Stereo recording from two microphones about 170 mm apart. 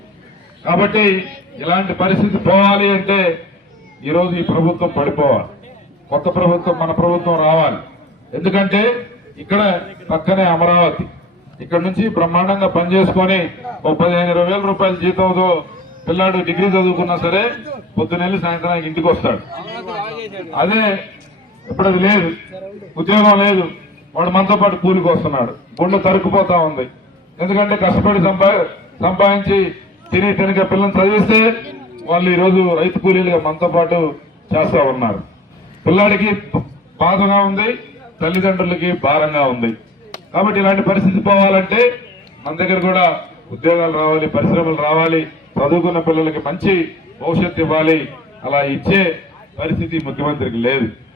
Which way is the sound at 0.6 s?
20° left (ahead or behind).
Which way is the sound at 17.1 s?
35° left (ahead or behind).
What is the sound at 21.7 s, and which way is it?
A man's voice, 25° left (ahead or behind).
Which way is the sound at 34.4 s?
30° left (ahead or behind).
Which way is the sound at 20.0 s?
35° right (ahead or behind).